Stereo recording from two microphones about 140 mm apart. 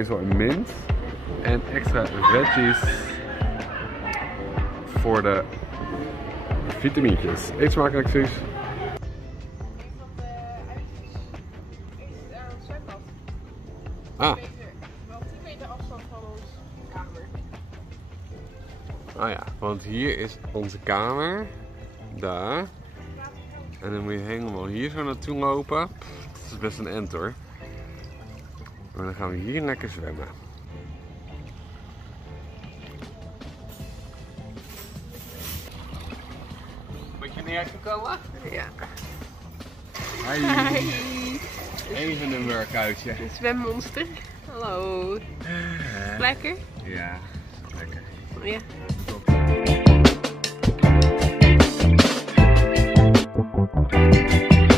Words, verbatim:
Deze mint en extra veggies voor de vitamintjes. Eet smakelijk, Suus. Ah. Wel tien meter afstand van onze kamer. Oh ja, want hier is onze kamer. Daar. En dan moet je helemaal hier zo naartoe lopen. Dat is best een end hoor. Maar dan gaan we hier lekker zwemmen. Moet je neer komen? Ja. Hi. Hi. Even een workoutje. Een zwemmonster. Hallo. Lekker? Ja, lekker. Ja.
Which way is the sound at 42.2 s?
10° left (ahead or behind).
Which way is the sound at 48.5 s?
15° left (ahead or behind).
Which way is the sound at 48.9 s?
Centre (ahead or behind).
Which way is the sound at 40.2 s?
10° left (ahead or behind).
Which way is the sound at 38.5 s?
15° left (ahead or behind).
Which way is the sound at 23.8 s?
10° right (ahead or behind).